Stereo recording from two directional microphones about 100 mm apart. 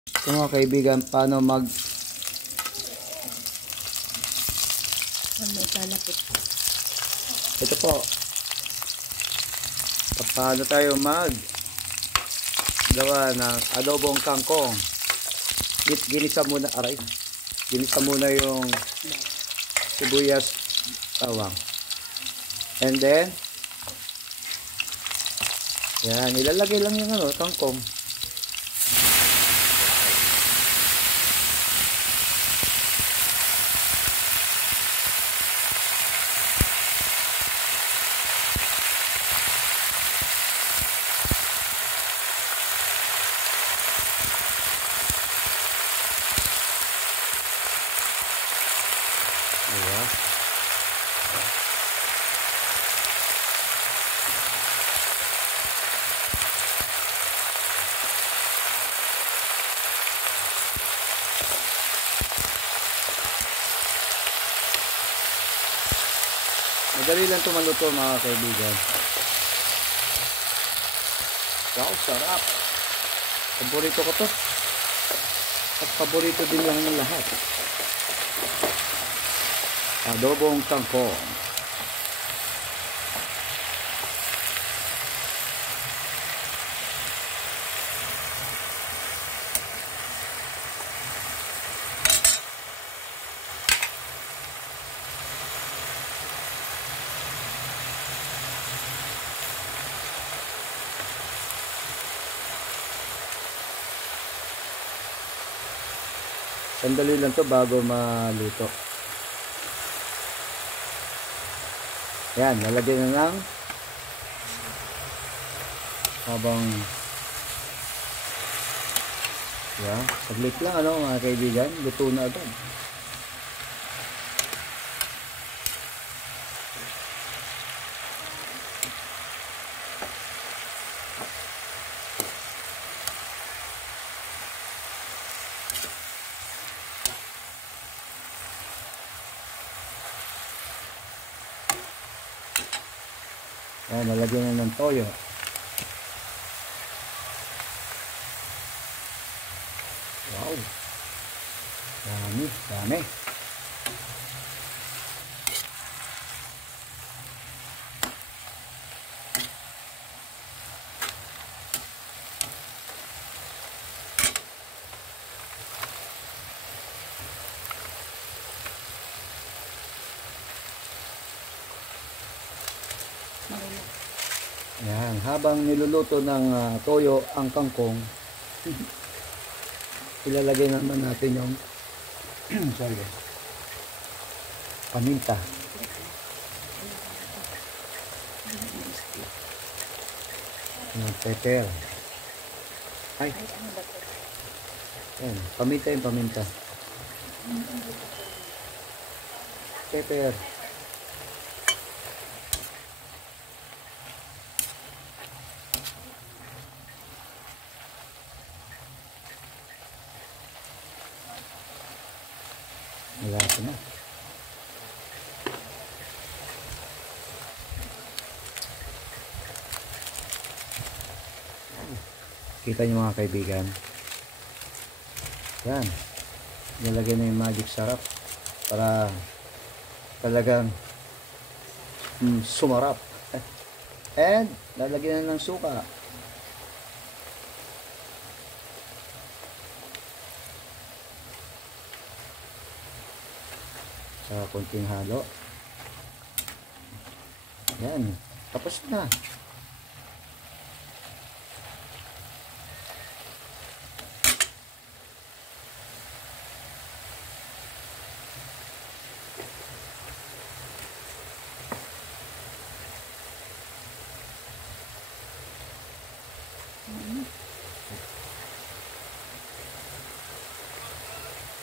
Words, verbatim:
So mga kaibigan, paano mag may kalapit. Ito po. Paano tayo mag gawa ng adobong kangkong. Ginisa muna, aray. Ginisa muna yung sibuyas, bawang. And then yan, ilalagay lang yung ano, kangkong. Diba? Madali lang ito maluto mga kaibigan. Wow, sarap. Paborito ko to. At paborito din lang ng lahat. Adobong kangkong. Sandali lang to bago maluto. Yan, lalagyan na lang habang yan, saglit lang ano mga kaibigan, luto na agad. Ayan, nalagyan na ng toyo. Wow. Dami, dami. Ayan, habang niluluto ng uh, toyo ang kangkong, ilalagay naman natin yung sorry, paminta. Yung pepper. Ay. Ayan, paminta yung paminta. Pepper. Malasa na. Kita nyo mga kaibigan. Yan. Nilagay na yung magic sarap para talagang mm, sumarap. And lalagyan na ng suka. Sa konting halo. Yan. Tapos na. Mm-hmm.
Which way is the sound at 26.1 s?
45° right (ahead or behind).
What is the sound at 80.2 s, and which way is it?
Speech, 40° right (ahead or behind).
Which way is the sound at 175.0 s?
50° right (ahead or behind).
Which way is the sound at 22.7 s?
50° right (ahead or behind).